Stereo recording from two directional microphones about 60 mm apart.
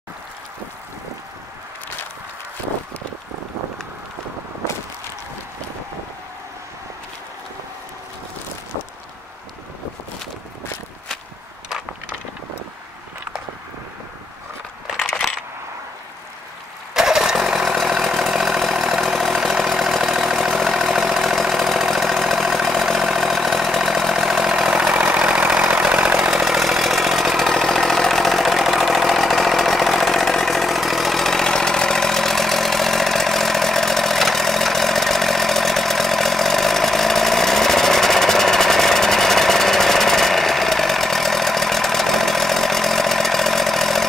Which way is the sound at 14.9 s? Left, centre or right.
Centre.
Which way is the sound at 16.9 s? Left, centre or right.
Centre.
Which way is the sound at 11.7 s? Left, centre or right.
Centre.